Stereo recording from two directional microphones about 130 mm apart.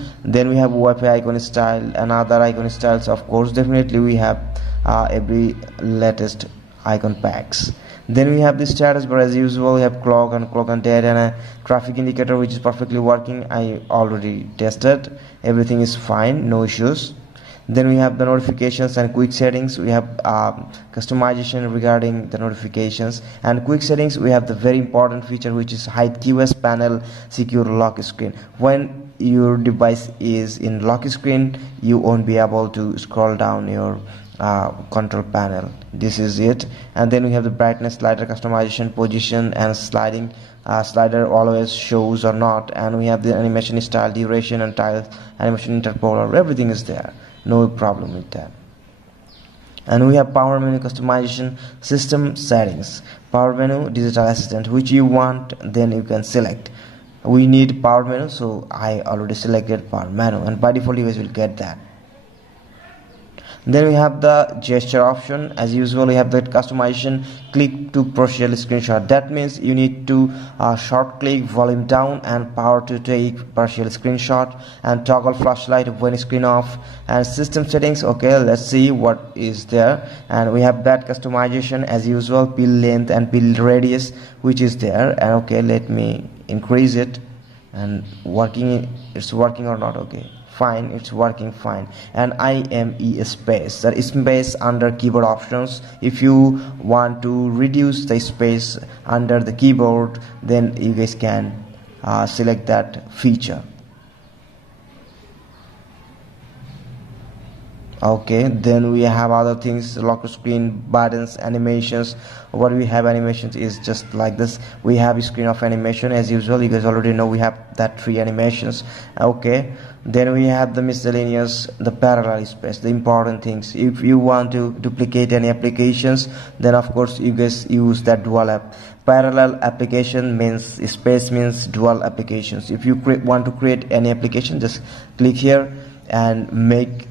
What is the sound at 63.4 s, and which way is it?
A man's voice, 35° right (ahead or behind).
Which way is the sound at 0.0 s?
35° right (ahead or behind).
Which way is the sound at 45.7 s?
35° right (ahead or behind).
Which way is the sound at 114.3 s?
25° right (ahead or behind).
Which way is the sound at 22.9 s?
30° right (ahead or behind).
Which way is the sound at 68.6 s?
30° right (ahead or behind).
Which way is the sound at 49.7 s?
30° right (ahead or behind).